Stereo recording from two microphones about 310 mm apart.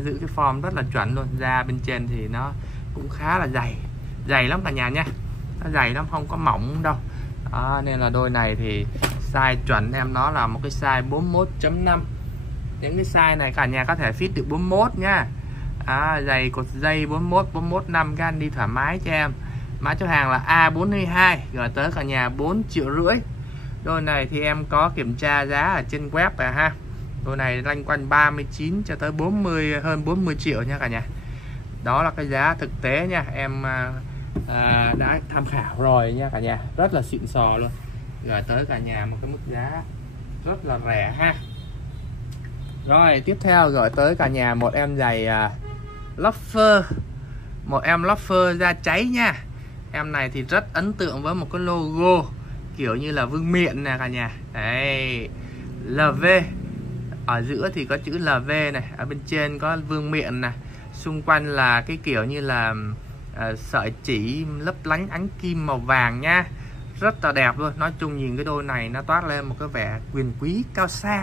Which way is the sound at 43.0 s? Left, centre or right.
Centre.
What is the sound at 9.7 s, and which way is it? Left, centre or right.
A man's voice, centre.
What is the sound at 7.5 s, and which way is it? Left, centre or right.
A man's voice, centre.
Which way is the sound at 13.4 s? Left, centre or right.
Centre.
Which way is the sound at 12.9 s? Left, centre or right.
Left.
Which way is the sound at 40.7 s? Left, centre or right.
Left.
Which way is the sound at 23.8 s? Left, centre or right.
Centre.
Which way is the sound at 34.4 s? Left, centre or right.
Left.